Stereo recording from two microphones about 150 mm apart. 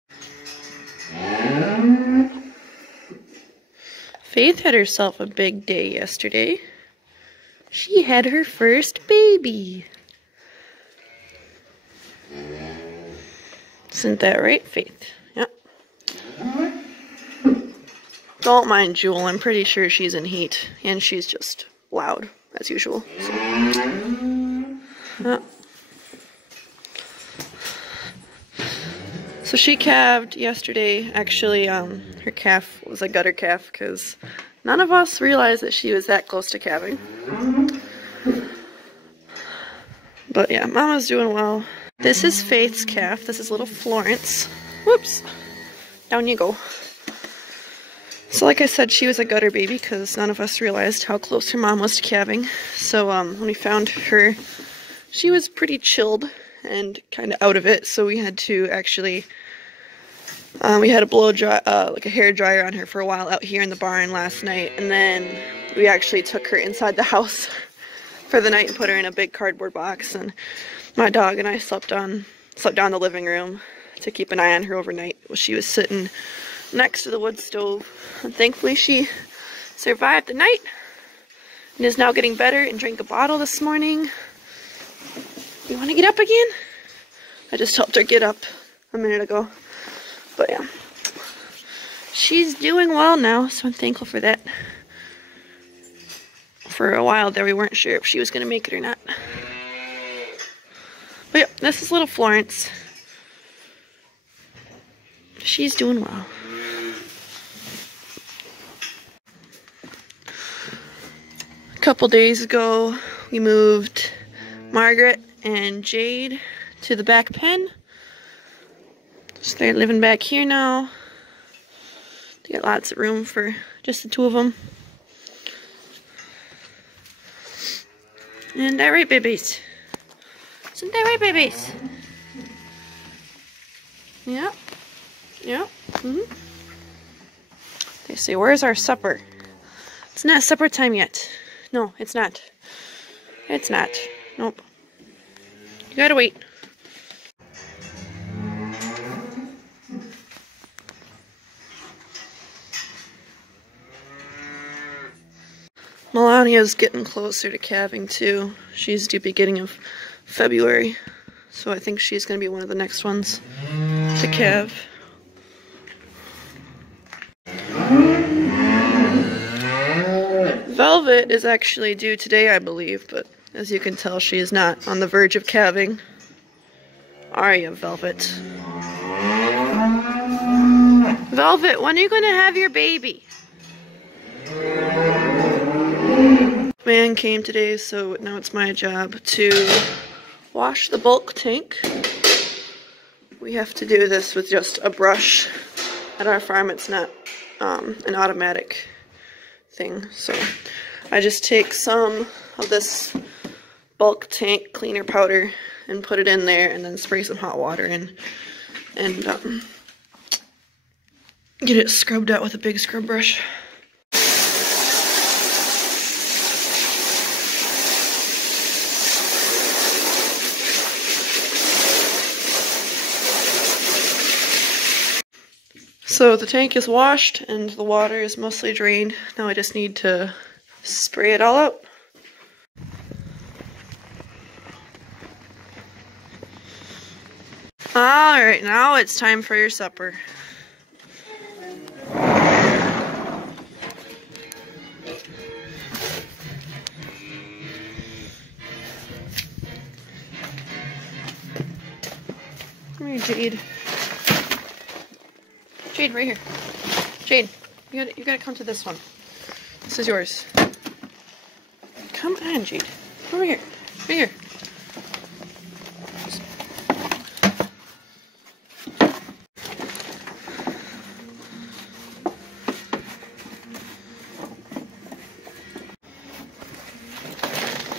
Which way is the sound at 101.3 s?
10° right (ahead or behind).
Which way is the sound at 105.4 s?
10° right (ahead or behind).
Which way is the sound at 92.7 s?
10° right (ahead or behind).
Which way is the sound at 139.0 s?
5° right (ahead or behind).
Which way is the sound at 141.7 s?
Centre (ahead or behind).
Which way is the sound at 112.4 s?
10° right (ahead or behind).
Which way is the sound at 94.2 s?
15° right (ahead or behind).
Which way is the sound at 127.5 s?
25° right (ahead or behind).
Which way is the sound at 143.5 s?
10° right (ahead or behind).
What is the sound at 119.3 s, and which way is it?
Speech, 15° right (ahead or behind).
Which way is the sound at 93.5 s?
25° right (ahead or behind).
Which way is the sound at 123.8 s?
40° right (ahead or behind).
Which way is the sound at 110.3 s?
20° right (ahead or behind).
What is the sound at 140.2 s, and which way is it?
Speech, 20° right (ahead or behind).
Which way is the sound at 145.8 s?
10° right (ahead or behind).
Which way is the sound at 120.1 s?
30° right (ahead or behind).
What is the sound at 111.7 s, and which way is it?
Speech, 30° right (ahead or behind).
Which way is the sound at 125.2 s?
35° right (ahead or behind).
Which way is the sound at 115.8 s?
10° right (ahead or behind).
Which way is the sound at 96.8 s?
5° right (ahead or behind).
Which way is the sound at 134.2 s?
5° right (ahead or behind).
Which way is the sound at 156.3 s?
25° right (ahead or behind).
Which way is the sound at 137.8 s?
10° right (ahead or behind).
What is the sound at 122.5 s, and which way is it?
Speech, 15° right (ahead or behind).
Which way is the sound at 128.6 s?
10° right (ahead or behind).